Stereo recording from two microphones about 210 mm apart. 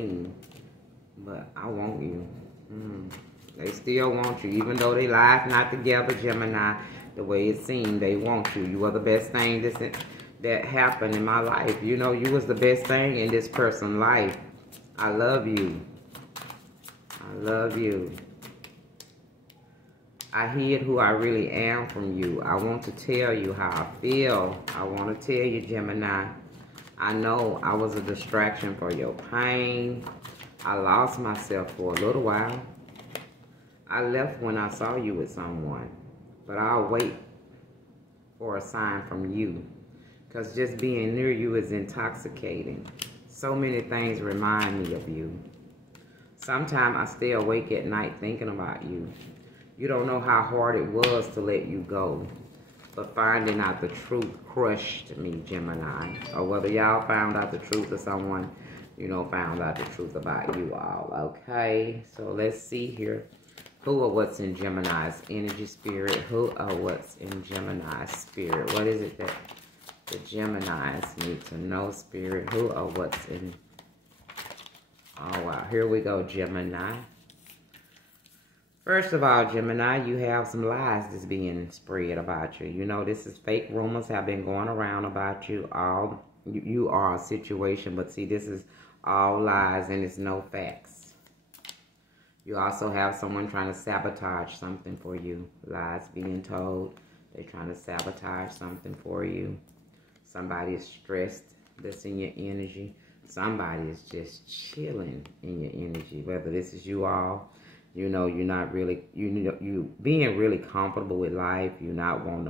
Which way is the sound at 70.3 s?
15° right (ahead or behind).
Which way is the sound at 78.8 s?
15° right (ahead or behind).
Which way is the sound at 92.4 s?
15° right (ahead or behind).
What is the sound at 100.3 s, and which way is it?
Speech, 15° right (ahead or behind).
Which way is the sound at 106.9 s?
10° right (ahead or behind).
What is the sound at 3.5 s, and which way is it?
Speech, 15° right (ahead or behind).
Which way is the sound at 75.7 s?
15° right (ahead or behind).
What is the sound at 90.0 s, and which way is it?
Speech, 15° right (ahead or behind).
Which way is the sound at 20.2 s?
15° right (ahead or behind).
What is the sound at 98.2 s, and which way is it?
Speech, 15° right (ahead or behind).